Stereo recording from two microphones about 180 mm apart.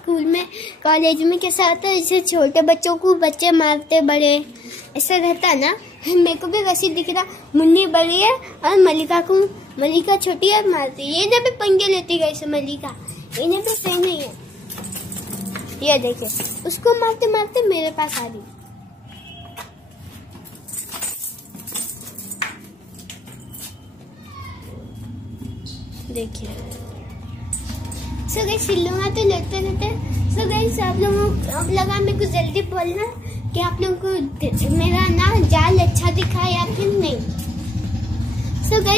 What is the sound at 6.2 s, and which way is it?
A woman's voice, 20° left (ahead or behind).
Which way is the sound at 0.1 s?
40° left (ahead or behind).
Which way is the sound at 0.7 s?
25° left (ahead or behind).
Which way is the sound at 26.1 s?
Centre (ahead or behind).